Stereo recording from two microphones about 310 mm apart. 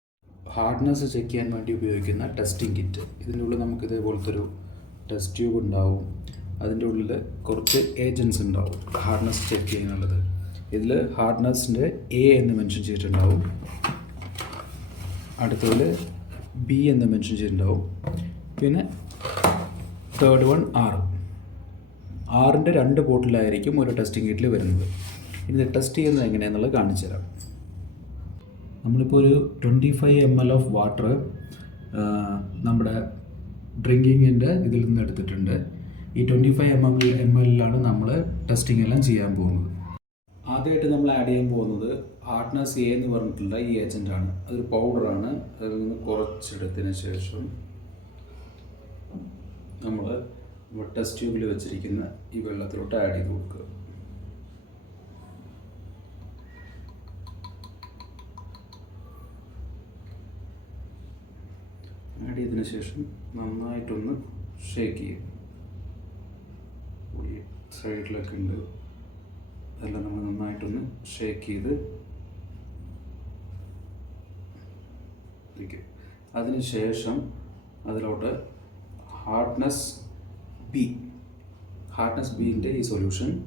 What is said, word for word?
Hardness check ചെയ്യാൻ വേണ്ടി ഉപയോഗിക്കുന്ന ടെസ്റ്റിംഗ് കിറ്റ്. ഇതിൻ്റെ ഉള്ളിൽ നമുക്ക് ഇതേപോലത്തെ ഒരു ടെസ്റ്റ് ട്യൂബ് ഉണ്ടാവും. അതിൻ്റെ ഉള്ളിൽ കുറച്ച് ഏജൻറ്റ്സ് ഉണ്ടാവും ഹാർഡ്നെസ് ചെക്ക് ചെയ്യാനുള്ളത്. ഇതിൽ ഹാർഡ്നെസ്സിൻ്റെ എ എന്ന് മെൻഷൻ ചെയ്തിട്ടുണ്ടാവും, അടുത്തതിൽ ബി എന്ന് മെൻഷൻ ചെയ്തിട്ടുണ്ടാവും, പിന്നെ തേർഡ് വൺ ആർ. ആറിൻ്റെ രണ്ട് പോർട്ടിലായിരിക്കും ഒരു ടെസ്റ്റിംഗ് കിറ്റിൽ വരുന്നത്. ഇത് ടെസ്റ്റ് ചെയ്യുന്നത് എങ്ങനെയാണെന്നുള്ളത് കാണിച്ചു തരാം. നമ്മളിപ്പോൾ ഒരു twenty five M L of water നമ്മുടെ ഡ്രിങ്കിങ്ങിൻ്റെ ഇതിൽ നിന്ന് എടുത്തിട്ടുണ്ട്. ഈ twenty five M L M എല്ലിലാണ് നമ്മൾ ടെസ്റ്റിംഗ് എല്ലാം ചെയ്യാൻ പോകുന്നത്. ആദ്യമായിട്ട് നമ്മൾ ആഡ് ചെയ്യാൻ പോകുന്നത് ഹാർഡ്നെസ് എ എന്ന് പറഞ്ഞിട്ടുള്ള ഈ ഏജൻറ്റാണ്. അതൊരു പൗഡറാണ്. അതിൽ നിന്ന് കുറച്ചെടുത്തതിന് ശേഷം നമ്മൾ ടെസ്റ്റ് ട്യൂബിൽ വെച്ചിരിക്കുന്ന ഈ വെള്ളത്തിലോട്ട് ആഡ് ചെയ്ത് കൊടുക്കുക. ആഡ് ചെയ്തതിന് ശേഷം നന്നായിട്ടൊന്ന് ഷേക്ക് ചെയ്യും. ഈ സൈഡിലൊക്കെ ഉണ്ട്, അതെല്ലാം നമ്മൾ നന്നായിട്ടൊന്ന് ഷേക്ക് ചെയ്ത് ഇരിക്കും. അതിന് ശേഷം അതിലോട്ട് ഹാർഡ്നെസ് ബി ഹാർഡ്നെസ് ബീൻ്റെ ഈ സൊല്യൂഷൻ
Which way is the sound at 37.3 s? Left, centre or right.
Left.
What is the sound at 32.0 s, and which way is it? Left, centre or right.
Speech, left.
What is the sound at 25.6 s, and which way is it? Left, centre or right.
Speech, left.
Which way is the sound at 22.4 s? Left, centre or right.
Left.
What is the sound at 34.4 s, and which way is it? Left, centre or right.
Speech, left.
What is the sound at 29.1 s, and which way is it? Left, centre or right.
Speech, left.